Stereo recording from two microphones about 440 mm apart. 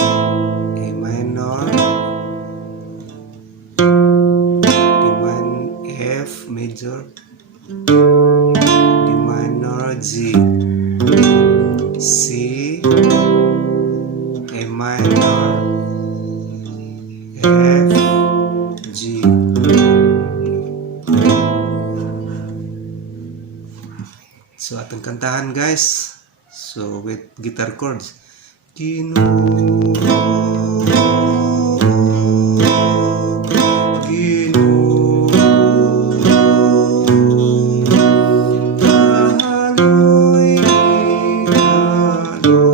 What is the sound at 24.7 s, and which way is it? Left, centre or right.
Music, left.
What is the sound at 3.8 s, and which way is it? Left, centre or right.
Music, left.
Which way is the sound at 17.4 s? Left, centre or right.
Left.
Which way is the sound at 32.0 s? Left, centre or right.
Left.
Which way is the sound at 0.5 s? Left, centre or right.
Left.